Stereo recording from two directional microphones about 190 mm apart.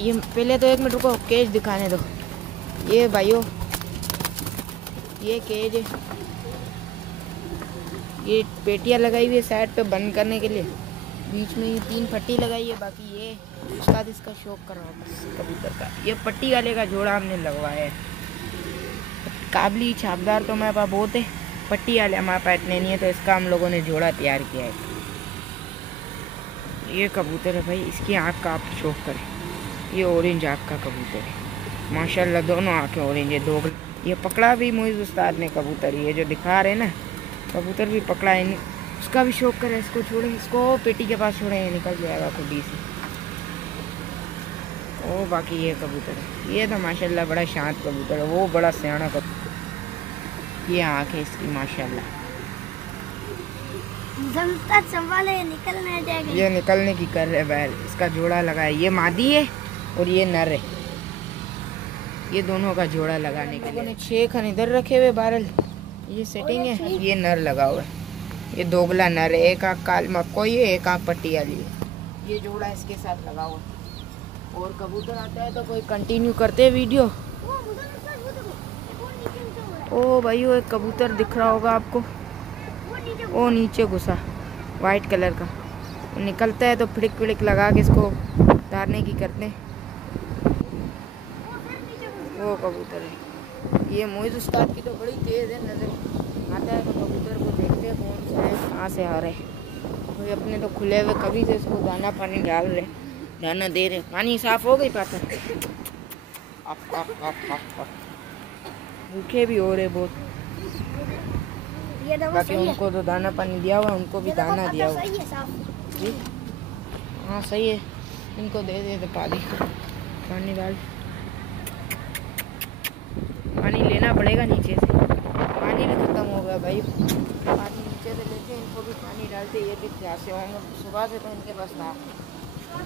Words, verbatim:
ये पहले तो एक मिनट रुको, केज दिखाने दो। ये भाइयों ये केज है, ये पेटियाँ लगाई हुई है साइड पे बंद करने के लिए, बीच में ये तीन पट्टी लगाई है। बाकी ये उस्ताद इसका शौक कर रहा है कबूतर का। ये पट्टी वाले का जोड़ा हमने लगवाया है। काबली छापदार तो हमारे पास बहुत है, पट्टी वाले हमारे पास इतने नहीं है, तो इसका हम लोगों ने जोड़ा तैयार किया है। ये कबूतर है भाई, इसकी आँख का आप शौक करें। ये ऑरेंज आँख का कबूतर है माशाल्लाह, दोनों आँखें ऑरेंज है। दो ये पकड़ा भी मोइज़ उस्ताद ने कबूतर, ये जो दिखा रहे ना कबूतर भी पकड़ा है, उसका भी शौक करें। इसको छोड़ें, इसको पेटी के पास छोड़ें, निकल जाएगा खुद ही से। ओ बाकी ये कबूतर है, ये तो माशाल्लाह बड़ा शांत कबूतर है, वो बड़ा सियाना कबूतर। ये आँख है इसकी माशाल्लाह, निकलने जाएगा। ये निकलने की कर रहे बैल, इसका जोड़ा लगा है। ये मादी है और ये नर है, ये दोनों का जोड़ा लगाने के लिए छः खन इधर रखे हुए बारल, ये सेटिंग है। ये नर लगा हुआ है, ये दोगला नर है, एक आँख काल मक्कोई है, एक आँख पट्टी वाली है। ये जोड़ा इसके साथ लगा हुआ है। और कबूतर आता है तो कोई कंटिन्यू करते हैं वीडियो। ओ भाई वो एक कबूतर दिख रहा होगा आपको, वो नीचे घुसा वाइट कलर का, वो निकलता है तो फिड़क फिड़क लगा के इसको उतारने की करते हैं। वो कबूतर है। ये मोइज़ उस्ताद की तो बड़ी तेज़ है नज़र, आता है तो कबूतर को देखते हैं कौन सा है, कहाँ से आ रहे हैं। कोई अपने तो खुले हुए कभी से इसको दाना पानी डाल रहे, दाना दे रहे। पानी साफ़ हो गई पाता, भूखे भी हो रहे बहुत। बाकी उनको तो दाना पानी दिया हुआ, उनको भी दाना दिया हुआ जी। हाँ सही है, इनको दे दे तो पानी पानी डाल, पानी लेना पड़ेगा नीचे से, पानी भी ख़त्म हो गया भाई। पानी नीचे से लेते हैं, इनको भी पानी डालते, ये भी प्यासे होंगे। सुबह से तो इनके पास था,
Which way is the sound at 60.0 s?
20° left (ahead or behind).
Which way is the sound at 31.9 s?
Centre (ahead or behind).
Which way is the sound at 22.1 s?
5° left (ahead or behind).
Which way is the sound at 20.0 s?
5° left (ahead or behind).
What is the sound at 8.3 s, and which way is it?
Speech, 5° right (ahead or behind).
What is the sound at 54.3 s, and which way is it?
Speech, 15° left (ahead or behind).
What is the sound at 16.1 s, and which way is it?
Speech, 5° left (ahead or behind).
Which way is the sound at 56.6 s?
5° left (ahead or behind).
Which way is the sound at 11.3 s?
20° left (ahead or behind).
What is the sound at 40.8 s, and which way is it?
Speech, 10° left (ahead or behind).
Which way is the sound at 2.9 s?
5° right (ahead or behind).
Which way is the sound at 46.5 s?
5° left (ahead or behind).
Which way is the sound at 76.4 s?
5° right (ahead or behind).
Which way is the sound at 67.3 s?
Centre (ahead or behind).